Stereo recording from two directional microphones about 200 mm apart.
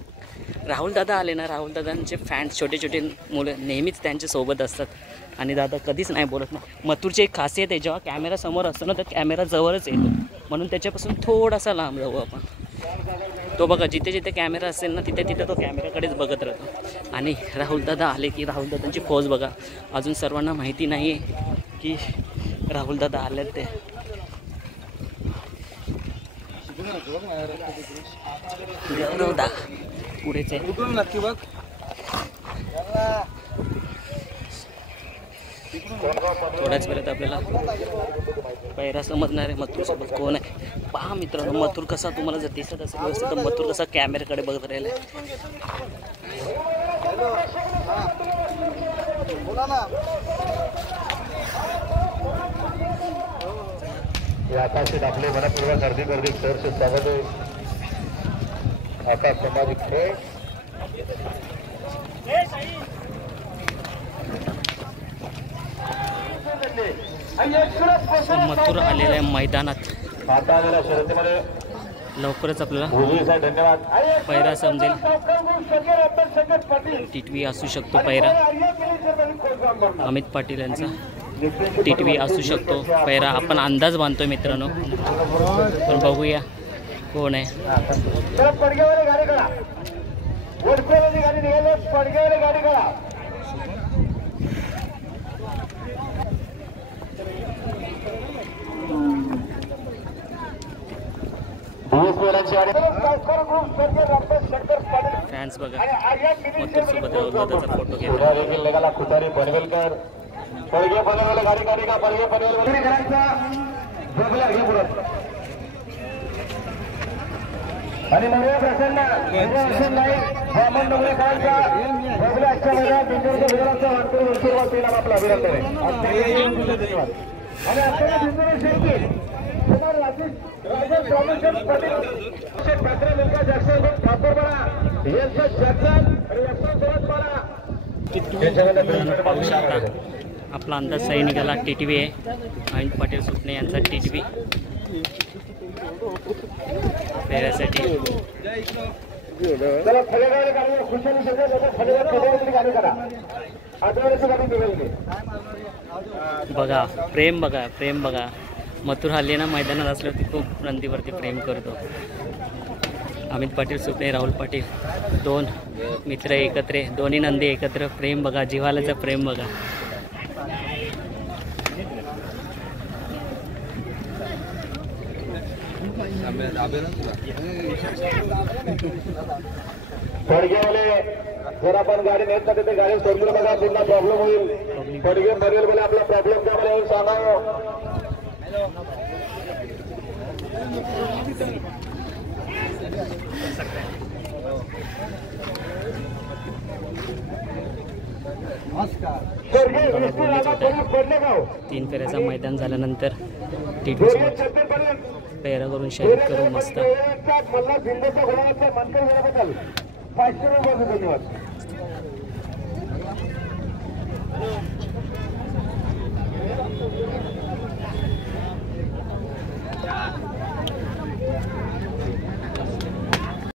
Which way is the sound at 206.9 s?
45° left (ahead or behind).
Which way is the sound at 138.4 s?
60° left (ahead or behind).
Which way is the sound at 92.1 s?
35° left (ahead or behind).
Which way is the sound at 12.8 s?
45° right (ahead or behind).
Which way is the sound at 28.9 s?
Centre (ahead or behind).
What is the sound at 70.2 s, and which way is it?
Speech, 35° left (ahead or behind).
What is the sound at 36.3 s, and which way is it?
Speech, 40° right (ahead or behind).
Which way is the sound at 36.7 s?
Centre (ahead or behind).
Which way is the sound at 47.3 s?
40° right (ahead or behind).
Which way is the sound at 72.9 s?
35° left (ahead or behind).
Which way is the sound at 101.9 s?
20° left (ahead or behind).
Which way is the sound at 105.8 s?
45° left (ahead or behind).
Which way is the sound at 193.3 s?
5° right (ahead or behind).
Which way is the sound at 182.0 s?
45° left (ahead or behind).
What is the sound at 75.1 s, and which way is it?
Speech, 35° left (ahead or behind).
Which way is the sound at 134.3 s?
60° left (ahead or behind).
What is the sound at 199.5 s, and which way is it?
Speech, 40° left (ahead or behind).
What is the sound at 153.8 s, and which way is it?
Speech, 50° left (ahead or behind).